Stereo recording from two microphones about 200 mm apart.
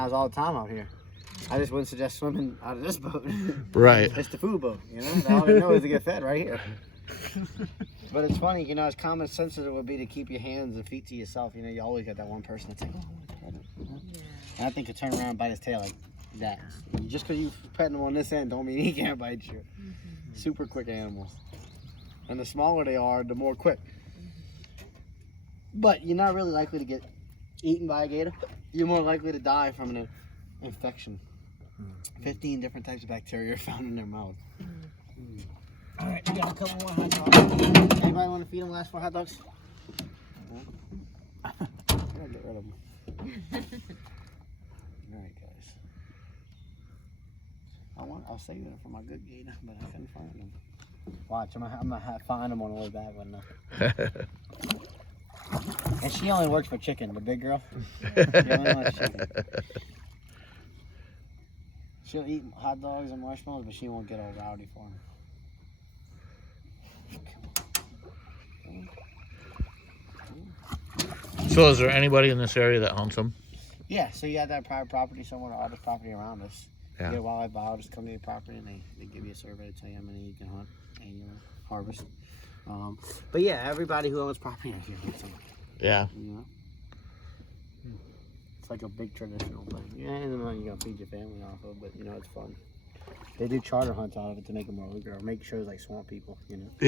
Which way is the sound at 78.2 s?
20° left (ahead or behind).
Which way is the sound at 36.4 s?
30° left (ahead or behind).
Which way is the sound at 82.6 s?
20° left (ahead or behind).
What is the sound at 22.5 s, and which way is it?
Speech, 50° left (ahead or behind).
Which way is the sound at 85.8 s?
25° left (ahead or behind).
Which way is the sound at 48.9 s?
45° left (ahead or behind).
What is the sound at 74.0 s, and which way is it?
Speech, 40° left (ahead or behind).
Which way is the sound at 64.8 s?
30° left (ahead or behind).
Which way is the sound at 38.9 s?
20° left (ahead or behind).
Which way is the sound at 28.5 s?
50° left (ahead or behind).